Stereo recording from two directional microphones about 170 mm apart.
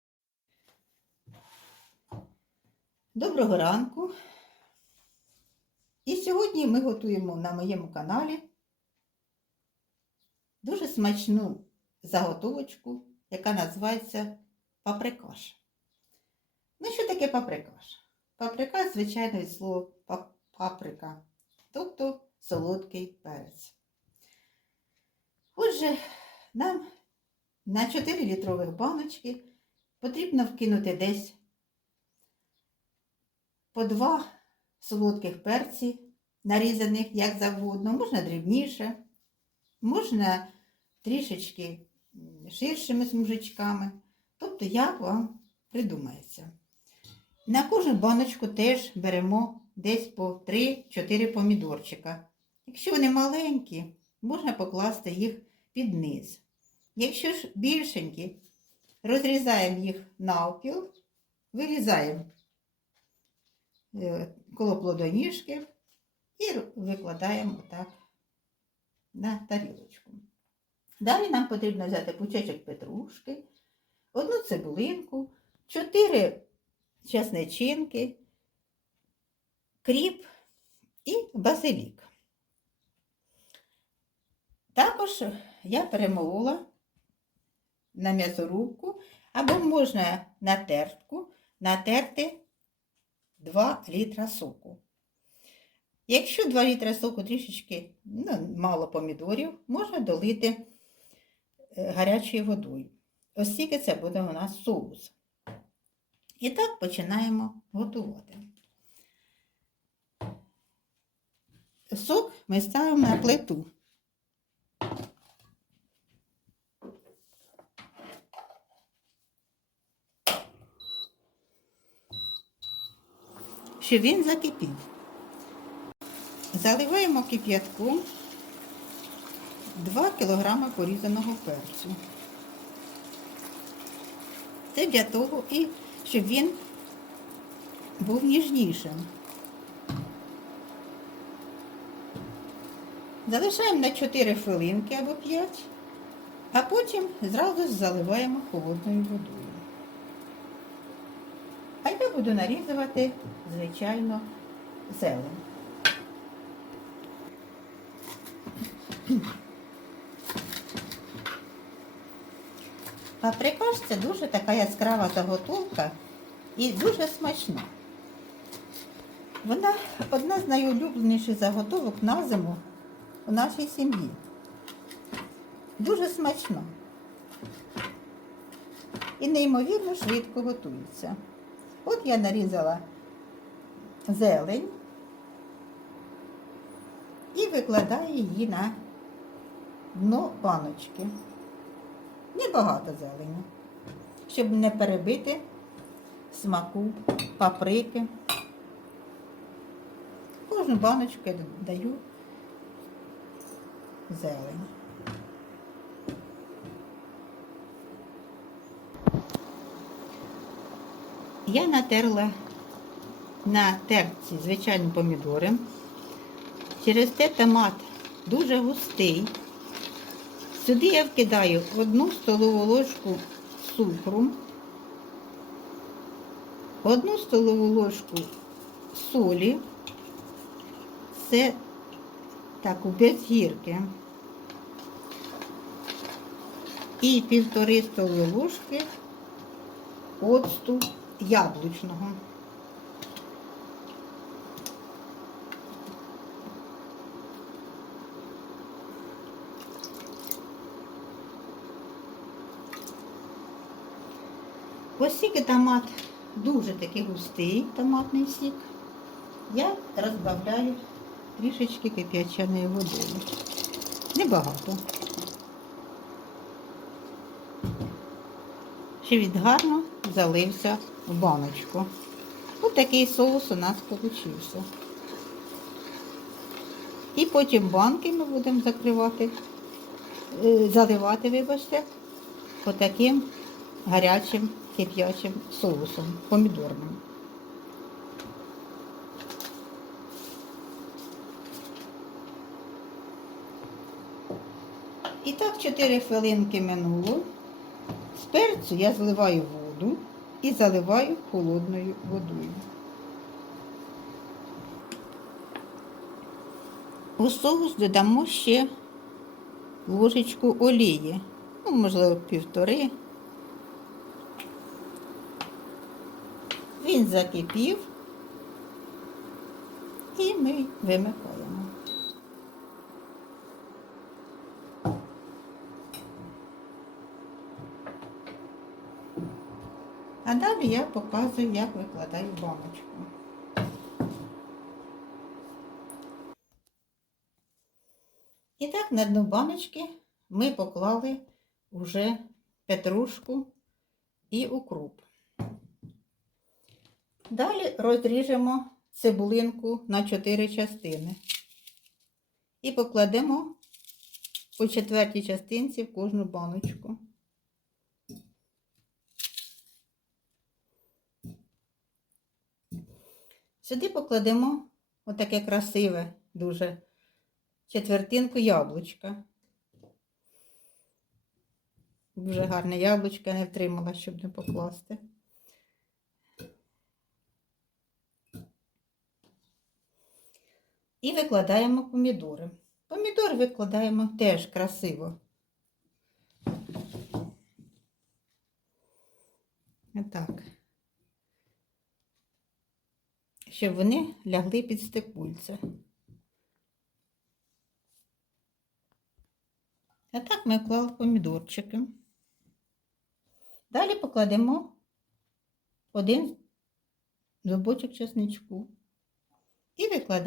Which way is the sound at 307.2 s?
40° left (ahead or behind).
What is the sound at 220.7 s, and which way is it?
Speech, 35° left (ahead or behind).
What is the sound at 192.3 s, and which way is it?
A woman's voice, 30° left (ahead or behind).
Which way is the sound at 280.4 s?
30° left (ahead or behind).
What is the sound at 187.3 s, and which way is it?
A woman's voice, 25° left (ahead or behind).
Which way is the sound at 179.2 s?
20° left (ahead or behind).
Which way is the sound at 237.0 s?
40° left (ahead or behind).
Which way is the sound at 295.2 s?
35° left (ahead or behind).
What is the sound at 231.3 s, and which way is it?
Speech, 40° left (ahead or behind).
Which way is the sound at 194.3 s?
30° left (ahead or behind).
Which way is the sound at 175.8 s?
20° left (ahead or behind).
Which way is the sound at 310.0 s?
35° left (ahead or behind).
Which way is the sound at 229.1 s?
50° left (ahead or behind).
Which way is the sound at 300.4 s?
30° left (ahead or behind).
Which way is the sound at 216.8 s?
35° left (ahead or behind).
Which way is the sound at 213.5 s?
40° left (ahead or behind).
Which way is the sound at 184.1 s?
25° left (ahead or behind).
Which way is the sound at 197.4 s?
25° left (ahead or behind).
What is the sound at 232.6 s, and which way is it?
A woman's voice, 40° left (ahead or behind).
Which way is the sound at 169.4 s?
15° left (ahead or behind).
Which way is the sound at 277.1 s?
30° left (ahead or behind).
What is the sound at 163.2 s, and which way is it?
Speech, 15° left (ahead or behind).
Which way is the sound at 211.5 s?
40° left (ahead or behind).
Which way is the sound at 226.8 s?
40° left (ahead or behind).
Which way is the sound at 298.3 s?
30° left (ahead or behind).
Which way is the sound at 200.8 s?
45° left (ahead or behind).